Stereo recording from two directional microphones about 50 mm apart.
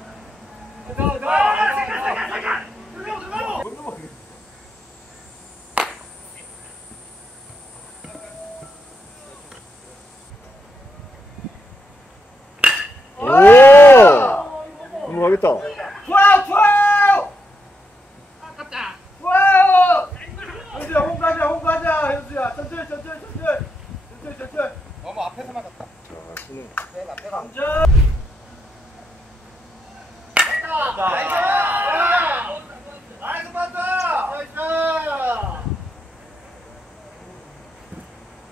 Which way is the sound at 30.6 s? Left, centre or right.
Right.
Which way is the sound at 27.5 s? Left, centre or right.
Left.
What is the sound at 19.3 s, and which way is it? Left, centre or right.
Sheep, left.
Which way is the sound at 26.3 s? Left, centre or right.
Left.